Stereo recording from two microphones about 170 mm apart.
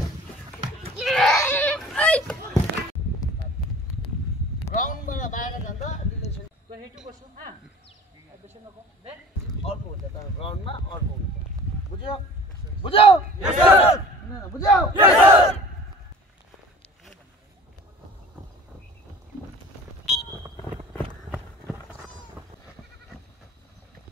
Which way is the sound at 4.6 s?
50° left (ahead or behind).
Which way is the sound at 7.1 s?
55° right (ahead or behind).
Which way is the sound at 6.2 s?
40° left (ahead or behind).